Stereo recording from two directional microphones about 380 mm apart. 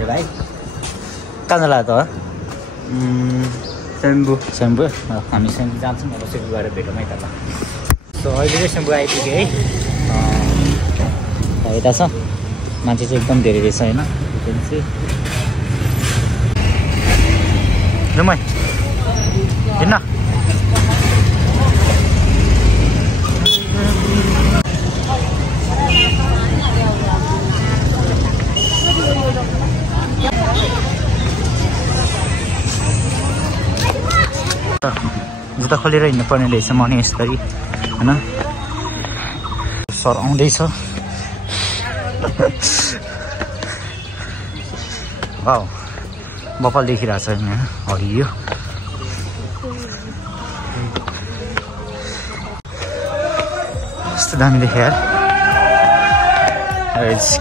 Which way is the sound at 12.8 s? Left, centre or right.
Centre.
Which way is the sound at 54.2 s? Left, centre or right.
Centre.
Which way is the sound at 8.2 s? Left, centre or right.
Centre.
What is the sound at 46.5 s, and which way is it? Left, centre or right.
Speech, centre.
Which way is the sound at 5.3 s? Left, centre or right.
Left.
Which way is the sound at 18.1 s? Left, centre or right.
Centre.